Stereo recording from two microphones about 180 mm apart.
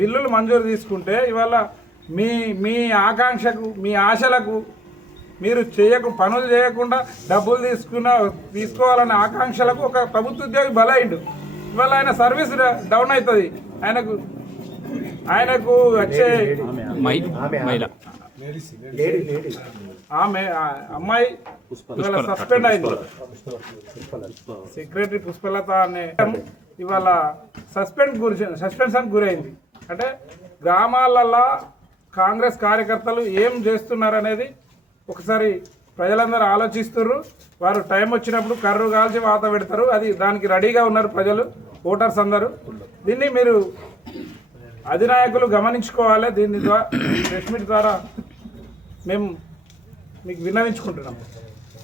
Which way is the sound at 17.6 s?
5° left (ahead or behind).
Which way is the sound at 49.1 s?
15° left (ahead or behind).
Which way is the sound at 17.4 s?
15° right (ahead or behind).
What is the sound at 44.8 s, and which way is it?
Speech, 10° left (ahead or behind).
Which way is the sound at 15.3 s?
10° left (ahead or behind).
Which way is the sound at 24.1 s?
5° right (ahead or behind).